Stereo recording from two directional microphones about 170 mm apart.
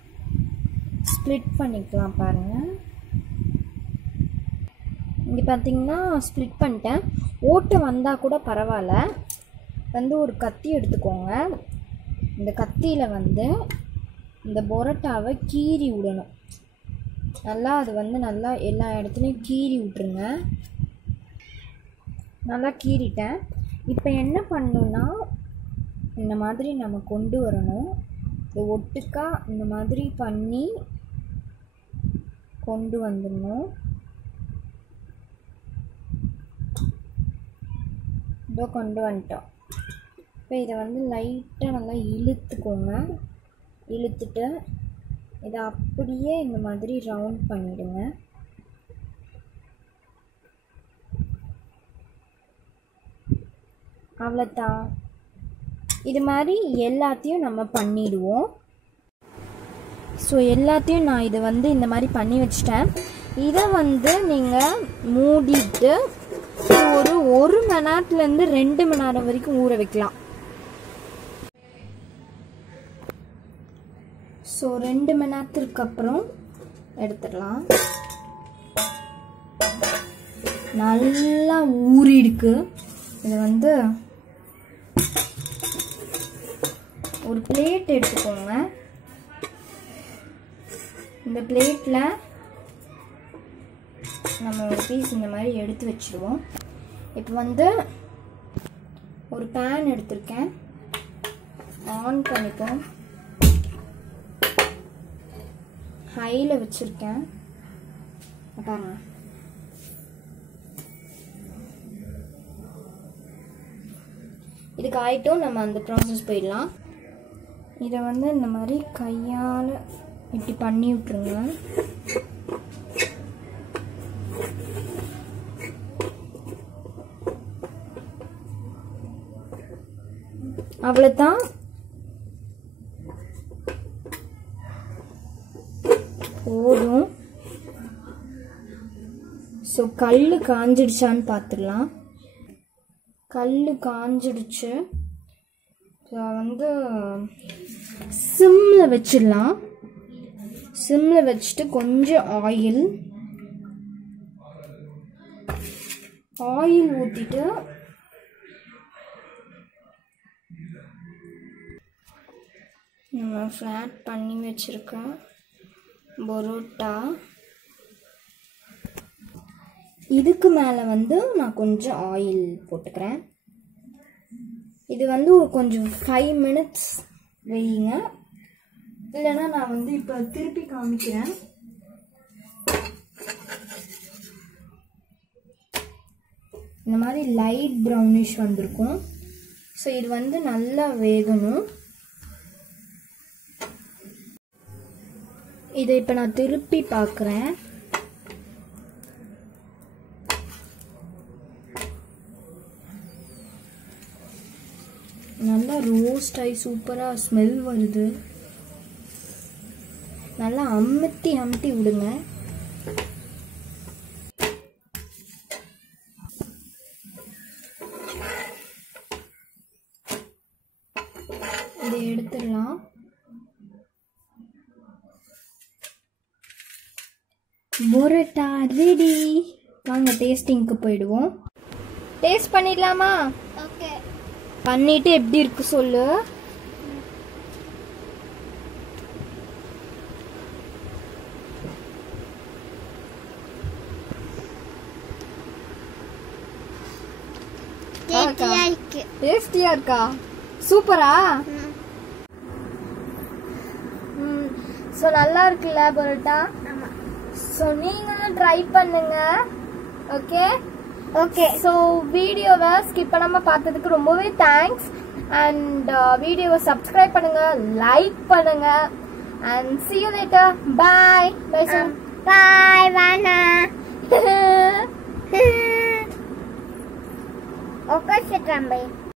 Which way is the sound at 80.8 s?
5° left (ahead or behind).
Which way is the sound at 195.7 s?
5° right (ahead or behind).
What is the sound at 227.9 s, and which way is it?
Speech, 10° right (ahead or behind).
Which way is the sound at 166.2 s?
5° right (ahead or behind).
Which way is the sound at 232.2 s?
10° left (ahead or behind).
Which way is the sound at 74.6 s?
Centre (ahead or behind).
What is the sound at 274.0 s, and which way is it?
Baby cry, 25° left (ahead or behind).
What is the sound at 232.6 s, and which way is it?
A woman's voice, 10° left (ahead or behind).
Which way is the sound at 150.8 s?
5° right (ahead or behind).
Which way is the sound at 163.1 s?
5° right (ahead or behind).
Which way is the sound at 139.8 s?
10° right (ahead or behind).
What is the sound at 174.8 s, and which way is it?
A woman's voice, 15° right (ahead or behind).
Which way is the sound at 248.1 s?
10° left (ahead or behind).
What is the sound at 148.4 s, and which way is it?
A woman's voice, 10° right (ahead or behind).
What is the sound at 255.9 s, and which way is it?
A woman's voice, 20° left (ahead or behind).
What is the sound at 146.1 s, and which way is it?
A woman's voice, 5° left (ahead or behind).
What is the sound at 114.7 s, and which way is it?
A woman's voice, 5° right (ahead or behind).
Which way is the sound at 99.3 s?
10° right (ahead or behind).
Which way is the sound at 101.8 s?
10° right (ahead or behind).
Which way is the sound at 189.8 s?
15° right (ahead or behind).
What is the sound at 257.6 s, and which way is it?
A child's voice, 15° left (ahead or behind).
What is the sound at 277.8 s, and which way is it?
Child singing, 5° left (ahead or behind).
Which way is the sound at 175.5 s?
25° right (ahead or behind).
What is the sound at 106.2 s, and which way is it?
Speech, 10° right (ahead or behind).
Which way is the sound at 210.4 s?
5° right (ahead or behind).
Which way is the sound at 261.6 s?
20° left (ahead or behind).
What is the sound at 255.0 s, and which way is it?
A woman's voice, 20° left (ahead or behind).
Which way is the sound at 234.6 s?
Centre (ahead or behind).